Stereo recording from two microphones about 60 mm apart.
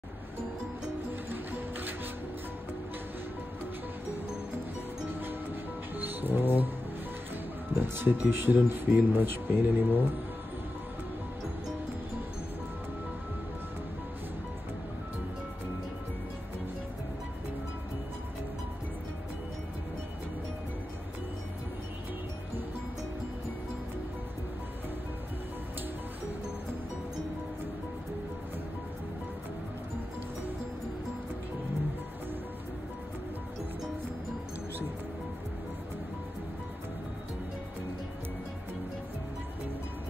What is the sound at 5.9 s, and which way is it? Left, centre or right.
Music, right.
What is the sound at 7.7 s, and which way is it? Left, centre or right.
Speech, right.